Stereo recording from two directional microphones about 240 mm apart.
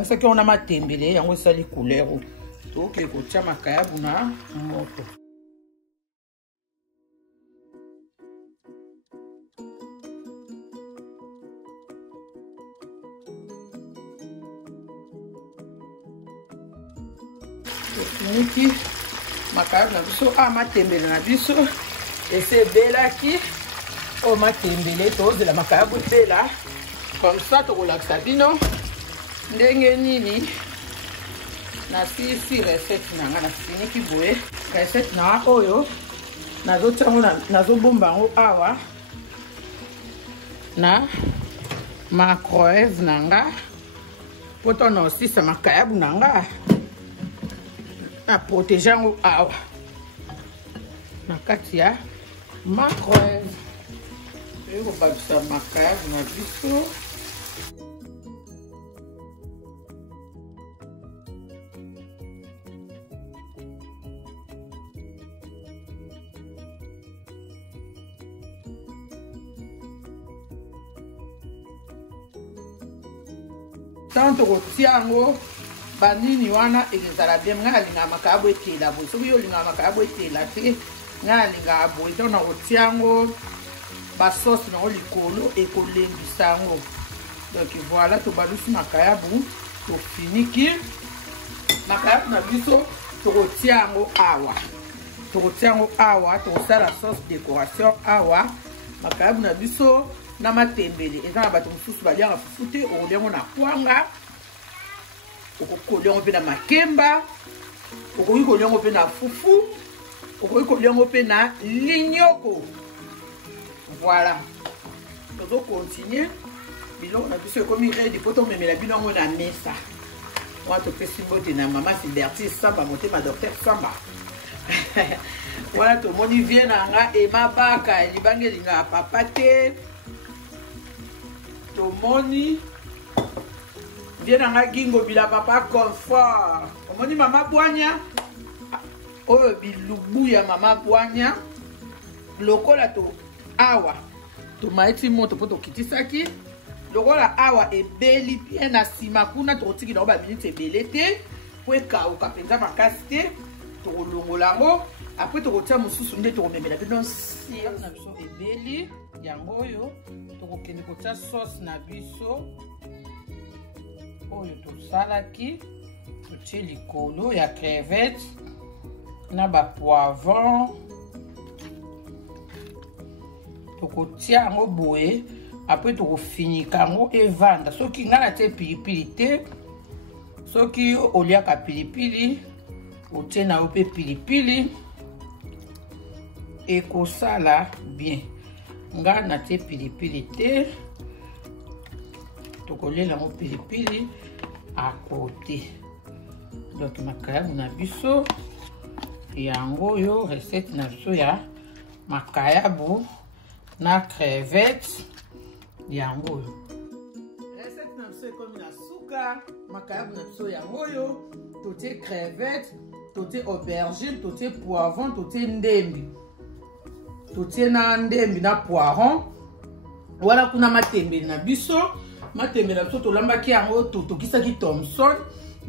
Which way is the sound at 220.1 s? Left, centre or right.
Centre.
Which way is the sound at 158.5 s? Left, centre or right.
Left.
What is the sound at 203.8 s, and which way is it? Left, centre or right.
Speech, left.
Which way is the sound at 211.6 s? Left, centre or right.
Centre.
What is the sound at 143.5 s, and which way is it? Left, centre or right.
A woman's voice, left.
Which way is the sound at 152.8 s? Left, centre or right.
Left.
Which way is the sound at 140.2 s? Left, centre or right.
Left.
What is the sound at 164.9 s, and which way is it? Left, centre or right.
A woman's voice, left.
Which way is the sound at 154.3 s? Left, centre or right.
Left.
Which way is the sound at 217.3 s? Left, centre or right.
Centre.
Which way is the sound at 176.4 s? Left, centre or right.
Left.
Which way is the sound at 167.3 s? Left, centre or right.
Left.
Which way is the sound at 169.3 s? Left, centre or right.
Left.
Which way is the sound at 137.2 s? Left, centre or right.
Left.